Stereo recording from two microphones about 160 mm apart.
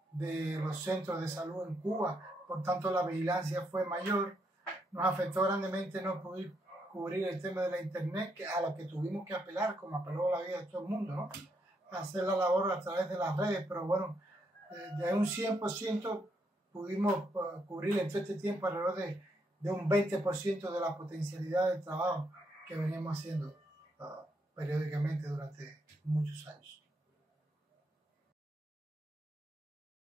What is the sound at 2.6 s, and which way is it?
Speech, 10° right (ahead or behind).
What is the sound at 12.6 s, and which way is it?
Speech, 15° right (ahead or behind).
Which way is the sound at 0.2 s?
15° right (ahead or behind).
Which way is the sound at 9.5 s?
15° right (ahead or behind).